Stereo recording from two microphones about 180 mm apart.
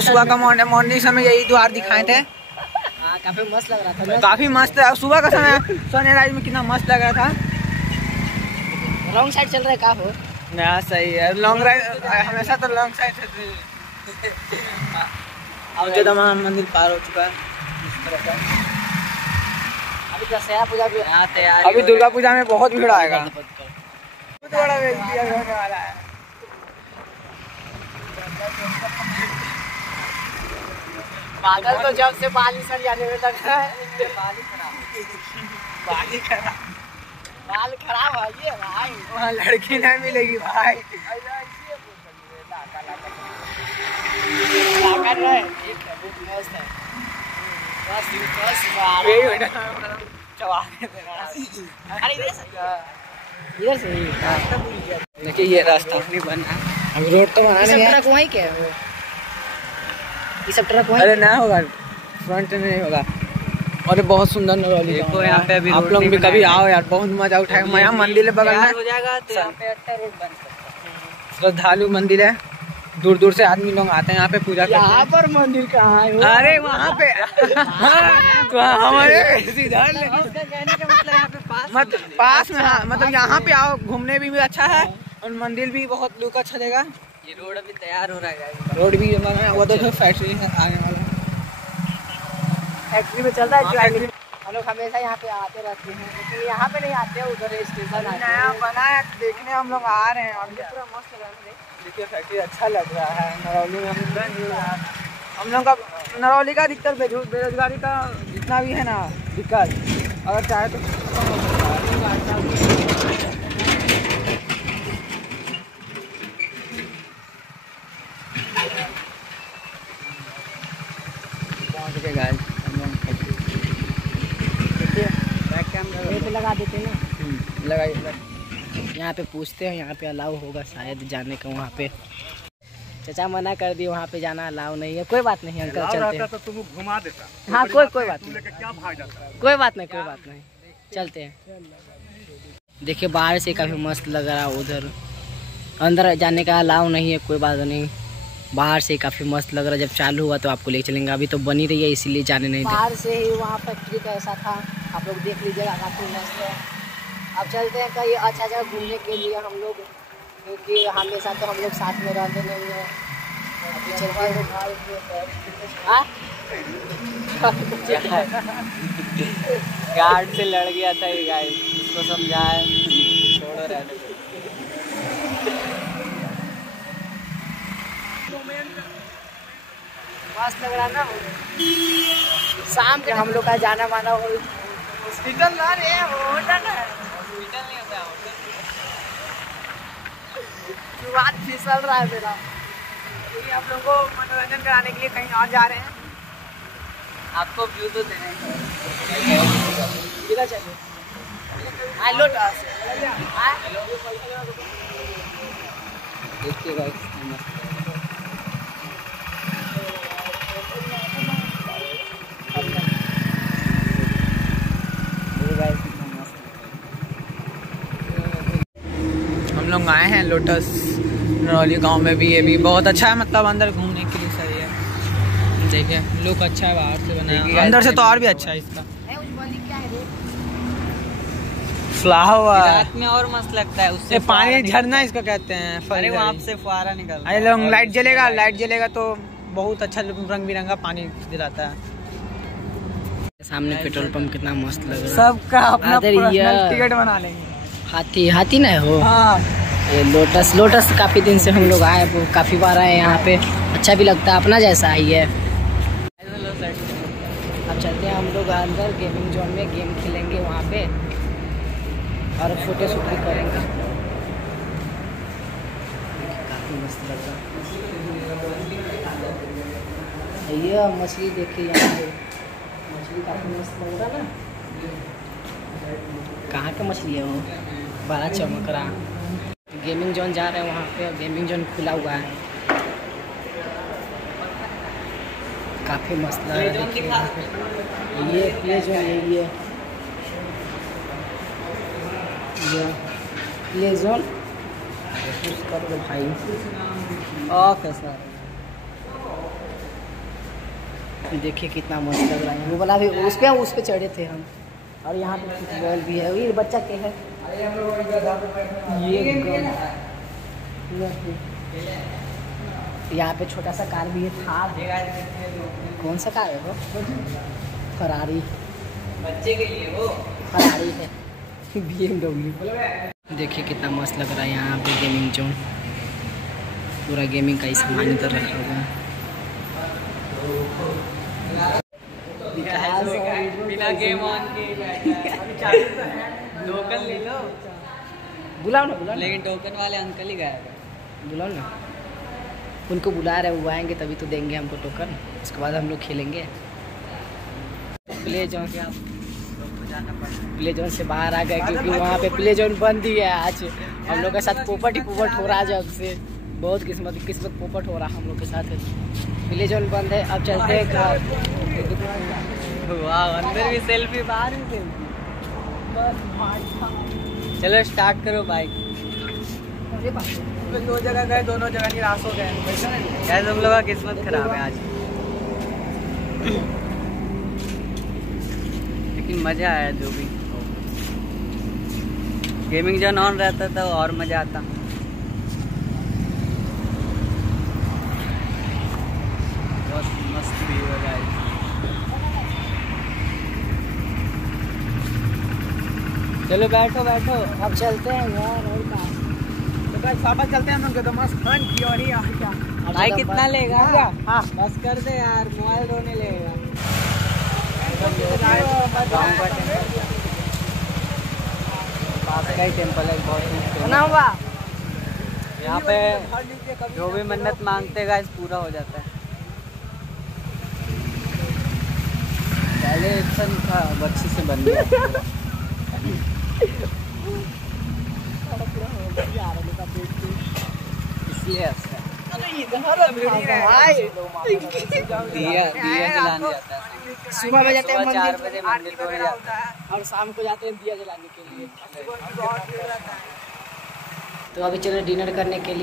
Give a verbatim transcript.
सुबह का मॉर्निंग समय यही द्वार दिखाए थे, काफी मस्त लग रहा था, काफी मस्त है। सुबह का समय सनराइज में कितना मस्त लग रहा था। लॉन्ग साइड चल रहा है का हो ना, सही है। लॉन्ग राइड हमेशा तो लॉन्ग साइड अयोध्या मंदिर पार हो चुका है। अभी दशहरा पूजा भी आते हैं, अभी दुर्गा पूजा में बहुत भीड़ आएगा। बहुत बड़ा होने वाला है। बादल तो जब से बाली सर जाने में लग रहा है, बाली खराब बाली खराब बाल खराब है ये भाई, वहाँ लड़की नहीं मिलेगी भाई। इधर से देखिए ये रास्ता नहीं बना, अब रोड तो बना नहीं है। वहीं क्या है ये सब ट्रक? अरे ना होगा, फ्रंट में नहीं होगा। और बहुत सुंदर नरौली देखो यहाँ पे। अभी आप लोग भी कभी आओ यार, बहुत मजा उठाए। माया मंदिर है बगल में, हो जाएगा तो यहाँ पे अच्छा रोड बन सकता है। श्रद्धालु मंदिर है, दूर दूर से आदमी लोग आते हैं यहाँ पे पूजा करते हैं। यहाँ पर मंदिर कहाँ है? अरे वहाँ पे तो हमारे सीधा मतलब पास में, मतलब यहाँ पे आओ, घूमने भी अच्छा है और मंदिर भी बहुत लुक अच्छा देगा। ये रोड अभी तैयार हो रहा है, रोड भी वो तो फैक्ट्री आने वाला है, फैक्ट्री में चल रहा है। हम लोग हमेशा यहाँ पे आते रहते हैं, लेकिन यहाँ पे नहीं आते, उधर स्टेशन नया बना है, देखने हम लोग आ रहे हैं। और ये पूरा मस्त लग रहा है, देखिए फैक्ट्री अच्छा लग रहा है। नरौली में हम लोग का नरौली का अधिकतर बेरोजगारी का जितना भी है ना दिक्कत, अगर चाहे तो पहुँच गए गाइस हम लोग फैक्ट्री। देखिए बैक कैमरा पे लगा देते हैं ना, लगाइए। यहाँ पे पूछते हैं, यहाँ पे अलाउ होगा शायद जाने का। वहाँ पे चाचा मना कर दिए, वहाँ पे जाना अलाउ नहीं है। कोई बात नहीं अंकल, चलते हैं। तो तुम घुमा देता। हाँ कोई कोई बात नहीं, कोई बात नहीं, कोई बात नहीं, चलते हैं। देखिए बाहर से काफी मस्त लग रहा है, उधर अंदर जाने का अलाउ नहीं है। कोई बात नहीं, बाहर से काफी मस्त लग रहा है। जब चालू हुआ तो आपको ले चलेंगे, अभी तो बनी रही है इसीलिए जाने नहीं। बाहर से ही वहाँ फैक्ट्री का ऐसा था, आप लोग देख लीजिएगा, काफी मस्त है। अब चलते हैं कहीं अच्छा जगह घूमने के लिए हम लोग, क्योंकि हमेशा तो हम लोग साथ में रहते नहीं हैं। अभी चलते हैं। गार्ड से लड़ गया था ये गाइस, इसको समझाए छोड़ो रहने। मस्त लग रहा ना, शाम के हम लोग का जाना माना हॉस्पिटल ना रे, होटल है, हॉस्पिटल नहीं होता, होटल। शुरुआत फिसल रहा है मेरा। ये आप लोगों को मनोरंजन कराने के लिए कहीं और जा रहे हैं, आपको व्यू तो देना है। किधर चले? हेलो टास, देखिए गाइस हम लोग आए हैं लोटस नरौली गांव में भी। ये भी बहुत अच्छा है, मतलब अंदर घूमने के लिए सही है। देखिए लुक अच्छा है, बाहर से बनाया, अंदर से तो और भी अच्छा है इसका। फ्लावर में और मस्त लगता है, उससे पानी झरना इसको कहते हैं। अरे वहाँ से फुहारा निकलता है। लाइट जलेगा, लाइट जलेगा तो बहुत अच्छा रंग बिरंगा पानी दिलाता है। सामने पेट्रोल पंप कितना मस्त लग रहा है। सबका अपना पर्सनल टिकट बना लेंगे। हाथी हाथी ना हो। हाँ। ये लोटस लोटस काफी दिन से हम लोग आए, वो काफी बार आए यहाँ पे, अच्छा भी लगता है, अपना जैसा ही है। अब चलते हैं हम लोग अंदर गेमिंग जोन में, गेम खेलेंगे वहाँ पे और फोटो शूट भी करेंगे। काफी मस्त लग रहा है। ये मछली देखिए यहाँ पे, मछली काफी मस्त लग रहा ना। कहाँ का मछली है वो, बड़ा चमक रहा। गेमिंग जोन जा रहे हैं वहाँ पे, गेमिंग जोन खुला हुआ है, काफी मस्त लग रहा है। ये प्ले जोन है, ये ये प्ले जोन कर दो भाई। ऑफ है सर, देखिए कितना मस्त लग रहा है। वो वाला भी उस पे उस पे चढ़े थे हम। और यहाँ पे फुटबॉल भी है। ये बच्चा क्या है, ये यहाँ पे छोटा सा कार भी है, थार। कौन सा कार है वो, फरारी, बच्चे के लिए वो फरारी है। B M W. देखिए कितना मस्त लग रहा है यहाँ पे गेमिंग जोन, पूरा गेमिंग का ही सामान इधर रखा हुआ है। बिना गेम ऑन के टोकन ले लो। बुलाओ ना बुलाओ, लेकिन टोकन वाले अंकल ही गए। बुलाओ ना, उनको बुला रहे, वो आएंगे तभी तो देंगे हमको टोकन, उसके बाद हम लोग खेलेंगे। प्ले जोन से आप प्ले जोन से बाहर आ गए क्योंकि वहाँ पे प्ले जोन बंद ही है आज। हम लोग के साथ पोपट ही पोपट हो रहा है जब से, बहुत किस्मत किस्मत पोपट हो रहा हम लोग के साथ। प्ले जोन बंद है, अब चलते हैं घर। वाह, अंदर भी सेल्फी, बाहर भी सेल्फी। बस चलो स्टार्ट करो बाइक। दो जगह गए, दोनों जगह निराश हो गए। कैसे हम लोग का किस्मत खराब है आज, लेकिन मजा आया जो भी। गेमिंग जोन ऑन रहता था और मजा आता। बहुत मस्त व्यू है गाइस। चलो बैठो बैठो, अब चलते हैं यार। और कहाँ तो गाइस वापस चलते हैं हम लोग। तो मस्त फन की और ये क्या भाई कितना लेगा? हाँ बस कर दे यार, मोबाइल रोने लेगा। का ही टेम्पल है, बहुत ना हुआ यहाँ पे। जो भी मन्नत मांगते हैं गाइस पूरा हो जाता है। पहले एक्शन था, बच्ची से बन गया। इसलिए दिया दिया जलाने जाता है। सुबह में जाते हैं चार बजे मंदिर को जाता है और शाम को जाते हैं दिया जलाने के लिए। तो अभी चलो डिनर करने के लिए।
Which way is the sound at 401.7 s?
20° left (ahead or behind).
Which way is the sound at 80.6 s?
70° right (ahead or behind).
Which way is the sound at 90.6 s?
60° right (ahead or behind).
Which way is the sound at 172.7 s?
35° left (ahead or behind).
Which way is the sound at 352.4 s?
5° right (ahead or behind).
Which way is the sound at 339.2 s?
55° right (ahead or behind).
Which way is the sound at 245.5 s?
5° left (ahead or behind).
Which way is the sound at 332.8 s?
20° left (ahead or behind).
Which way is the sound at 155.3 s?
15° right (ahead or behind).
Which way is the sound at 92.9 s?
20° left (ahead or behind).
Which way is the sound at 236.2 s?
35° right (ahead or behind).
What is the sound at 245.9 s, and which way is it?
Speech, 30° left (ahead or behind).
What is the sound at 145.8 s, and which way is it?
Speech, 30° left (ahead or behind).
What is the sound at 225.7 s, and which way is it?
Speech, 45° right (ahead or behind).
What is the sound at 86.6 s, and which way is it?
Speech, 15° right (ahead or behind).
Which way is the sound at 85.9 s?
40° right (ahead or behind).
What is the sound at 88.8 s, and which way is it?
Speech, 40° right (ahead or behind).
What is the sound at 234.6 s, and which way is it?
Speech, 5° right (ahead or behind).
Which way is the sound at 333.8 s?
25° right (ahead or behind).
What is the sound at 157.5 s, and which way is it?
Speech, 20° right (ahead or behind).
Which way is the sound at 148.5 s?
5° right (ahead or behind).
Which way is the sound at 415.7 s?
15° left (ahead or behind).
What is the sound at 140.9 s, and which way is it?
Speech, 5° right (ahead or behind).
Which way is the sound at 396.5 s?
35° left (ahead or behind).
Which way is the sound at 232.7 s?
45° right (ahead or behind).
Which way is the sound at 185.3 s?
15° right (ahead or behind).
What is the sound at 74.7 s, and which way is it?
Speech, 50° right (ahead or behind).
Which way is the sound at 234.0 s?
10° right (ahead or behind).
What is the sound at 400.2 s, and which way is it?
Speech, 65° left (ahead or behind).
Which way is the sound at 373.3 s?
Centre (ahead or behind).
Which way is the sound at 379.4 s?
5° right (ahead or behind).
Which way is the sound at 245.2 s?
30° left (ahead or behind).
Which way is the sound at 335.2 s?
15° left (ahead or behind).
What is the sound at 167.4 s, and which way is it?
Speech, 25° right (ahead or behind).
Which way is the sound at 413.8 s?
Centre (ahead or behind).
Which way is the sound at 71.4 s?
30° right (ahead or behind).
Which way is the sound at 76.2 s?
20° right (ahead or behind).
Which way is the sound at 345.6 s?
Centre (ahead or behind).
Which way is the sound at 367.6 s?
20° left (ahead or behind).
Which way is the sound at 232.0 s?
5° right (ahead or behind).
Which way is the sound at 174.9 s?
45° left (ahead or behind).